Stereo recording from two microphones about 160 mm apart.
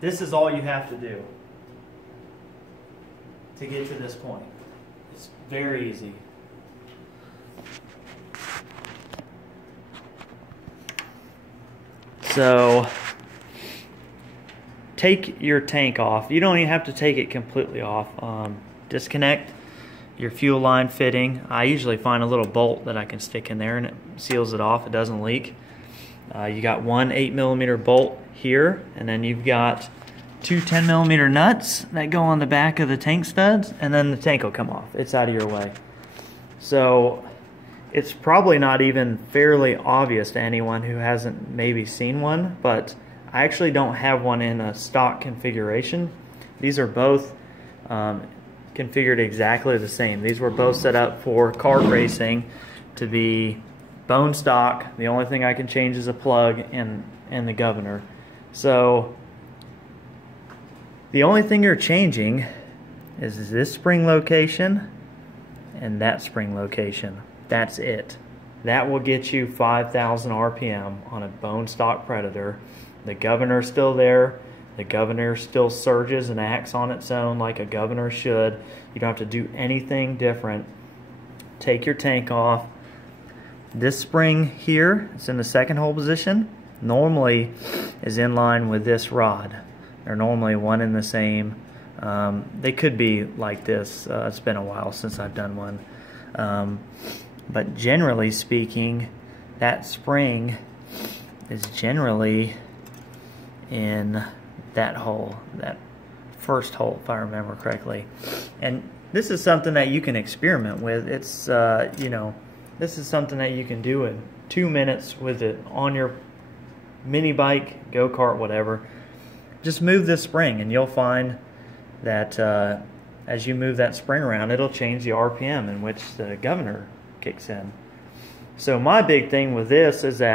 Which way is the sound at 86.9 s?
15° left (ahead or behind).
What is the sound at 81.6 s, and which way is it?
Speech, 15° left (ahead or behind).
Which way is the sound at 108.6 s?
15° left (ahead or behind).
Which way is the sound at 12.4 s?
5° right (ahead or behind).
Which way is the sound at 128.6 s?
15° left (ahead or behind).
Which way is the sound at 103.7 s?
20° left (ahead or behind).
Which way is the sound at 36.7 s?
20° left (ahead or behind).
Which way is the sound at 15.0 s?
10° left (ahead or behind).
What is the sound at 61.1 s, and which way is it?
Speech, 20° left (ahead or behind).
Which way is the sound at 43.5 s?
20° left (ahead or behind).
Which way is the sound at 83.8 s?
15° left (ahead or behind).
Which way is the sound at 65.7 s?
15° left (ahead or behind).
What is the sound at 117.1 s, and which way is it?
Speech, 15° left (ahead or behind).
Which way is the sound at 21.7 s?
5° left (ahead or behind).